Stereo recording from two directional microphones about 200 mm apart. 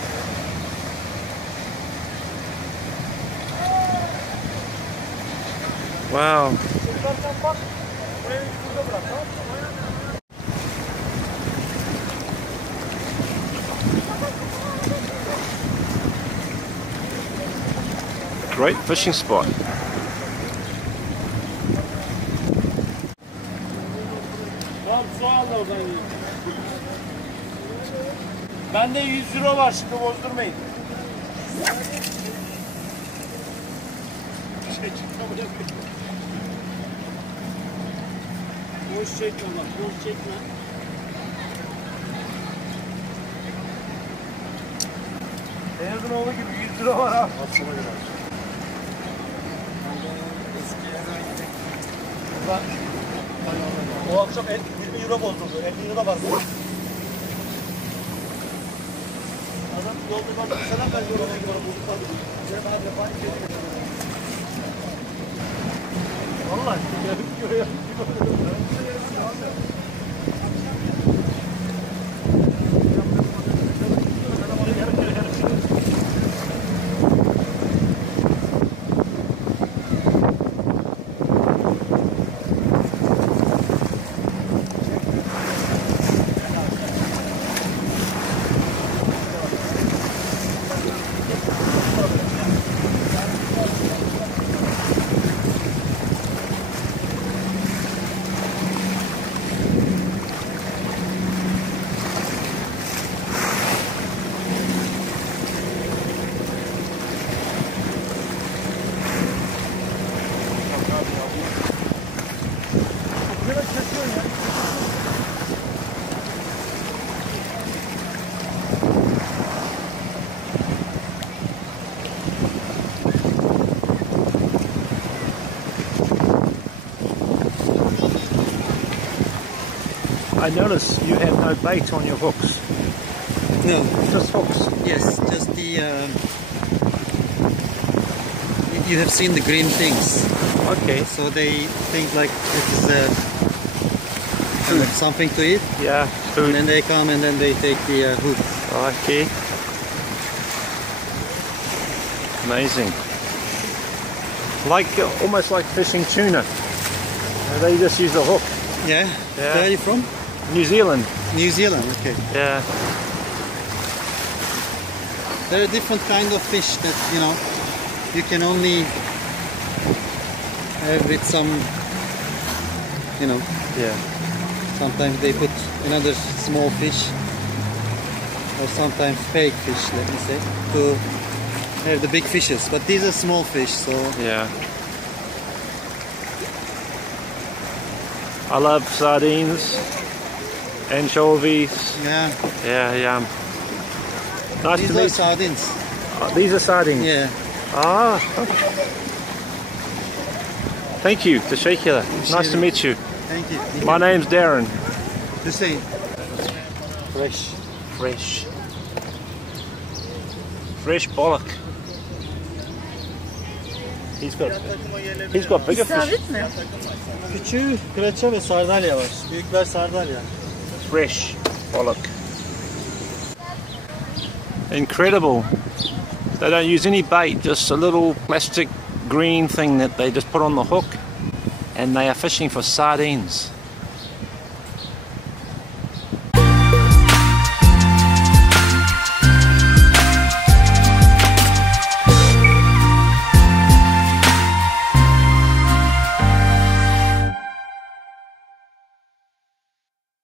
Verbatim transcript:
Wow. Great fishing spot. Bende yüz euro var, şimdi bozdurmayın. Boş çekme bak, boş çekme. Beyazın oğlu gibi yüz euro var abi. Aslına göre. O akşam yirmi euro bozdurdu, elli euro var bu. Adam doldurmadı, sana ben yoruma gidiyorum, bozulmadı. Ben de bank ediyorum. Vallahi gelip görüyor. I notice you have no bait on your hooks. No. Just hooks? Yes, just the... Uh, you have seen the green things. Okay. So they think like it is uh, kind of something to eat. Yeah, food. And then they come and then they take the uh, hook. Okay. Amazing. Like, uh, almost like fishing tuna. They just use a hook. Yeah? Yeah. Where are you from? New Zealand. New Zealand, okay. Yeah. There are different kind of fish that, you know, you can only have with some, you know. Yeah. Sometimes they put another small fish, or sometimes fake fish, let me say, to have the big fishes. But these are small fish, so. Yeah. I love sardines, anchovies. Yeah. Yeah, yeah. Nice these to are meet. Sardines. Oh, these are sardines? Yeah. Ah. Thank you, Teşekkürler. Nice to meet you. Thank you. Thank My you. name's Darren. The same. Fresh. Fresh. Fresh bollock. He's got, he's got bigger fish. Küçüğü kreçe ve sardalya var. Büyükler sardalya. Fresh bollock. Incredible. They don't use any bait, just a little plastic green thing that they just put on the hook, and they are fishing for sardines.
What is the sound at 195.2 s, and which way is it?
Speech, 55° left (ahead or behind).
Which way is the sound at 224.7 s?
Centre (ahead or behind).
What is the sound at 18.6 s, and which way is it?
Speech, centre (ahead or behind).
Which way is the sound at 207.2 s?
30° right (ahead or behind).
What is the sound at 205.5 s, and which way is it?
Speech, 55° left (ahead or behind).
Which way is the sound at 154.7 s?
Centre (ahead or behind).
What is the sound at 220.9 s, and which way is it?
Speech, 5° right (ahead or behind).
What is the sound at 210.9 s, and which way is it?
Speech, centre (ahead or behind).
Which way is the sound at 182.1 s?
60° left (ahead or behind).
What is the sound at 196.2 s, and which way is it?
Speech, 10° left (ahead or behind).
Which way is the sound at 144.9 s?
55° left (ahead or behind).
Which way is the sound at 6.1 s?
Centre (ahead or behind).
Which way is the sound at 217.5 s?
35° right (ahead or behind).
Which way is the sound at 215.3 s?
10° right (ahead or behind).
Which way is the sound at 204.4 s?
10° left (ahead or behind).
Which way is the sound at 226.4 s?
Centre (ahead or behind).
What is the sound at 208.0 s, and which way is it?
Speech, 5° right (ahead or behind).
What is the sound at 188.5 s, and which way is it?
Speech, centre (ahead or behind).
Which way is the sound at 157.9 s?
15° left (ahead or behind).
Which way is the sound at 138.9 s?
55° left (ahead or behind).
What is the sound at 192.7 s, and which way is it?
Speech, centre (ahead or behind).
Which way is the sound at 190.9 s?
5° left (ahead or behind).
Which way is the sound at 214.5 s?
45° left (ahead or behind).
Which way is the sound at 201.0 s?
Centre (ahead or behind).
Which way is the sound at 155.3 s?
15° left (ahead or behind).